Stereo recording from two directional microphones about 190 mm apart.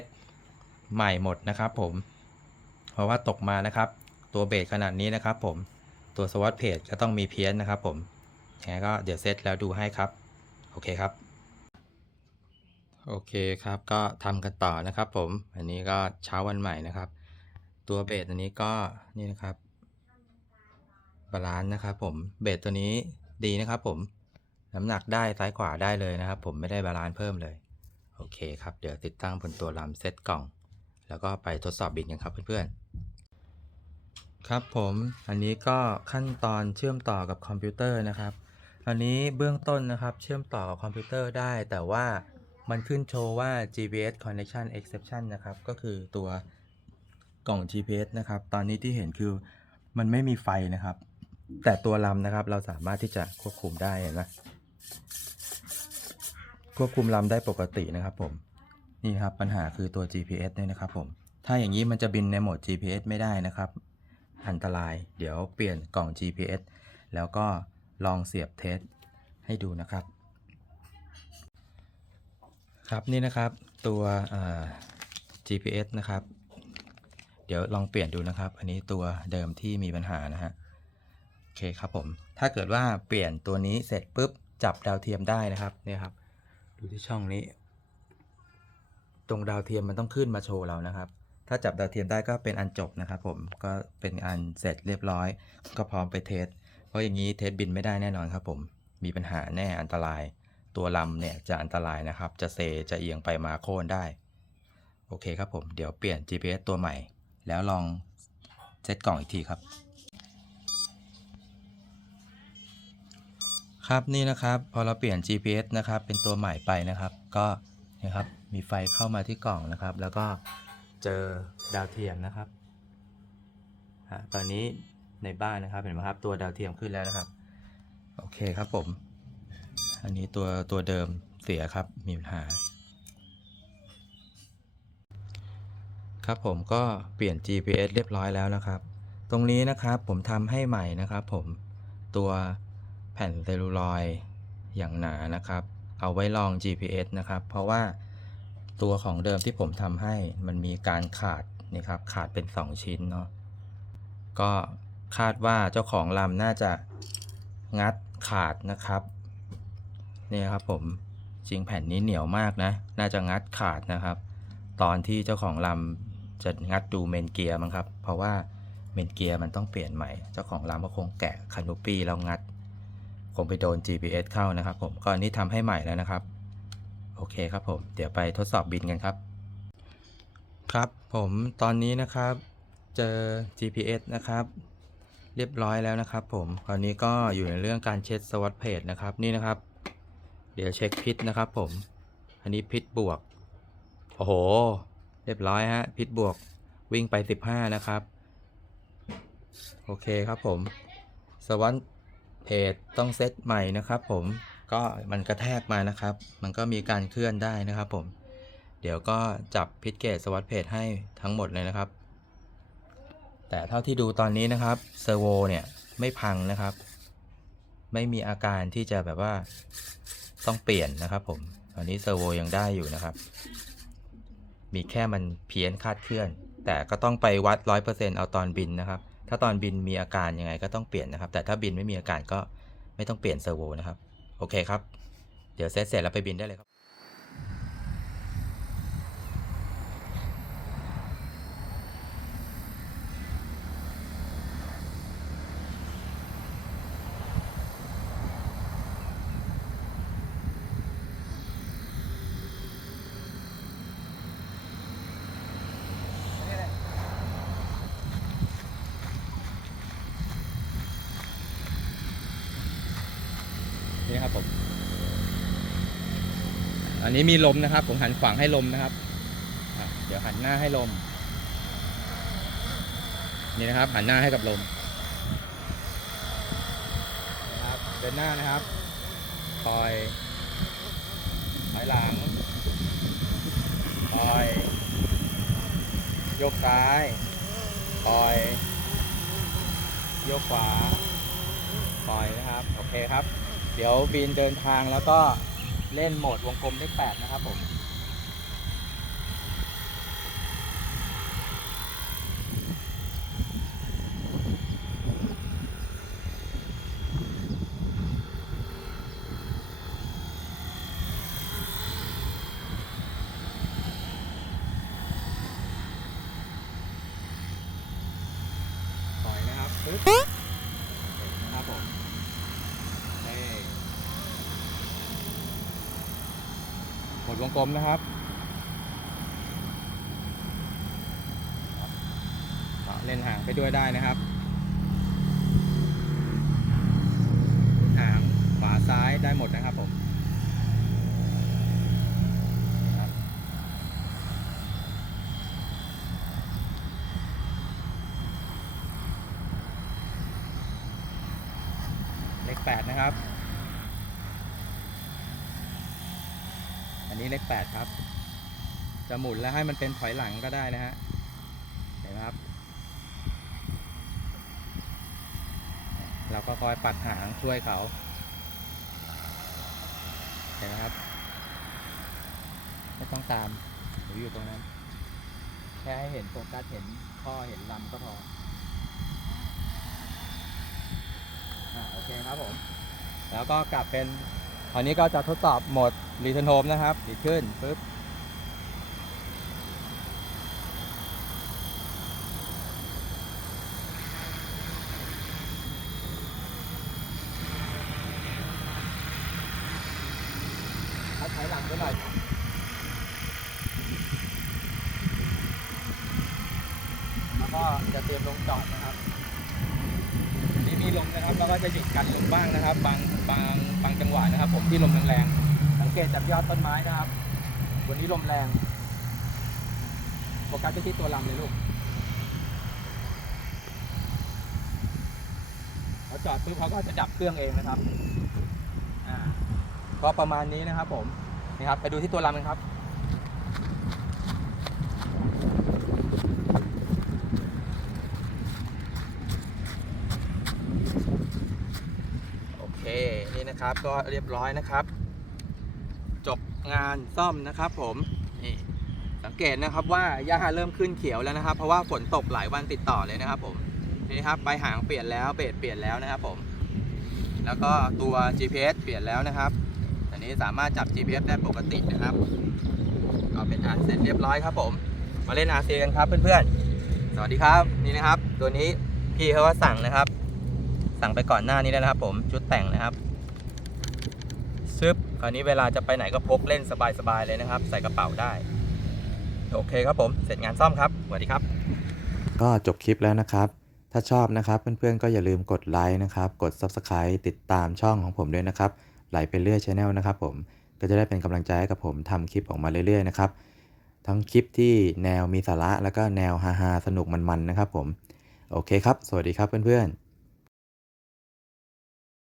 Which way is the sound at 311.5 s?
5° right (ahead or behind).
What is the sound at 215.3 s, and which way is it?
Speech, centre (ahead or behind).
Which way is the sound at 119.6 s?
10° right (ahead or behind).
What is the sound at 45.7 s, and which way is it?
Speech, 25° right (ahead or behind).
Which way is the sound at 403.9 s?
Centre (ahead or behind).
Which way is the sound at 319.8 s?
5° right (ahead or behind).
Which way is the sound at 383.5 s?
35° left (ahead or behind).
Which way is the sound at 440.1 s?
15° right (ahead or behind).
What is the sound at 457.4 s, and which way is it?
Speech, 5° left (ahead or behind).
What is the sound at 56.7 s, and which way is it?
Speech, 10° right (ahead or behind).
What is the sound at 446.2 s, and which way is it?
Speech, 5° right (ahead or behind).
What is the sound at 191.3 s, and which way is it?
Speech, 5° left (ahead or behind).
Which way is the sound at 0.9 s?
5° left (ahead or behind).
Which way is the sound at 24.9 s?
10° left (ahead or behind).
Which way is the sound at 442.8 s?
Centre (ahead or behind).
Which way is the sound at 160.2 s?
10° left (ahead or behind).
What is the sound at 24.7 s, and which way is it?
Speech, 20° left (ahead or behind).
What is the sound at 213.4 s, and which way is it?
Speech, 25° left (ahead or behind).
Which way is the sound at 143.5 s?
Centre (ahead or behind).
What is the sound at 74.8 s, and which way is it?
Typing, 15° left (ahead or behind).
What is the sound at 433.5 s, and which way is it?
Horse, centre (ahead or behind).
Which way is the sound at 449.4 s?
Centre (ahead or behind).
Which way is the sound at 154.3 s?
5° left (ahead or behind).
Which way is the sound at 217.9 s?
10° left (ahead or behind).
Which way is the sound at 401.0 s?
Centre (ahead or behind).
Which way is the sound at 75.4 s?
5° left (ahead or behind).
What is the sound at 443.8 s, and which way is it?
Speech, centre (ahead or behind).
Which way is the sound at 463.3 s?
5° right (ahead or behind).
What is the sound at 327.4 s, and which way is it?
Speech, 35° left (ahead or behind).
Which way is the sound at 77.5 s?
5° left (ahead or behind).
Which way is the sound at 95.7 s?
Centre (ahead or behind).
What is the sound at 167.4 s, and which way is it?
Speech, 5° left (ahead or behind).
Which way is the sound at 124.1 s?
5° left (ahead or behind).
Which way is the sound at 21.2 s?
5° left (ahead or behind).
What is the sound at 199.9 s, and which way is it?
A man's voice, 15° left (ahead or behind).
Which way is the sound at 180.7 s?
Centre (ahead or behind).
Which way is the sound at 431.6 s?
10° left (ahead or behind).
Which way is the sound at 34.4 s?
Centre (ahead or behind).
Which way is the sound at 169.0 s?
35° left (ahead or behind).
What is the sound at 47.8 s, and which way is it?
Speech, 20° right (ahead or behind).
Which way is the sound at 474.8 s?
5° right (ahead or behind).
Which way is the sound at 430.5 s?
15° left (ahead or behind).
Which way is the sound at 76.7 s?
30° left (ahead or behind).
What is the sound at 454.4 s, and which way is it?
Speech, centre (ahead or behind).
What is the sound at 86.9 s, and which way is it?
Speech, 5° left (ahead or behind).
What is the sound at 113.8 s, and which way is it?
Speech, centre (ahead or behind).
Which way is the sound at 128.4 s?
10° right (ahead or behind).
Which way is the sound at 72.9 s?
5° left (ahead or behind).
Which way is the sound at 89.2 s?
10° left (ahead or behind).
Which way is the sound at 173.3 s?
25° left (ahead or behind).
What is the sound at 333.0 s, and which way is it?
Vehicle, 45° left (ahead or behind).